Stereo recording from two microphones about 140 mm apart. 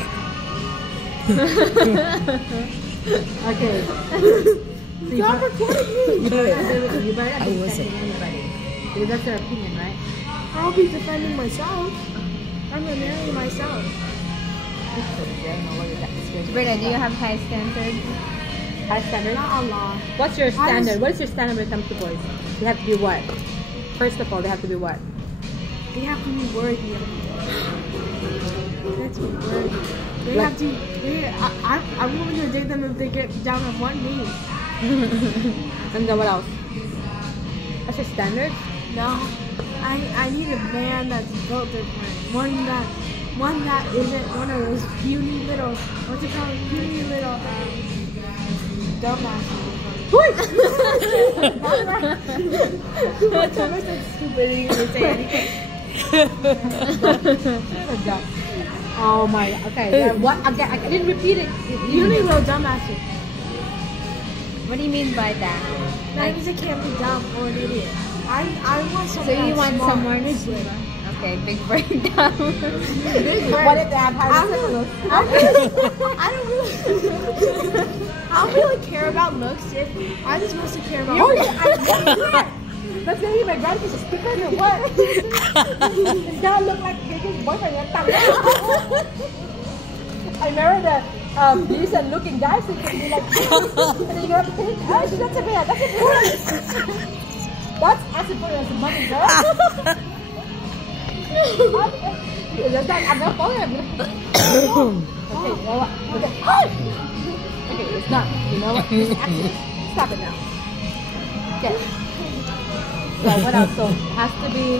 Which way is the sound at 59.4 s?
35° right (ahead or behind).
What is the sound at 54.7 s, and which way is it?
A woman's voice, 20° right (ahead or behind).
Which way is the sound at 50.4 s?
35° right (ahead or behind).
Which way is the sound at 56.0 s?
55° right (ahead or behind).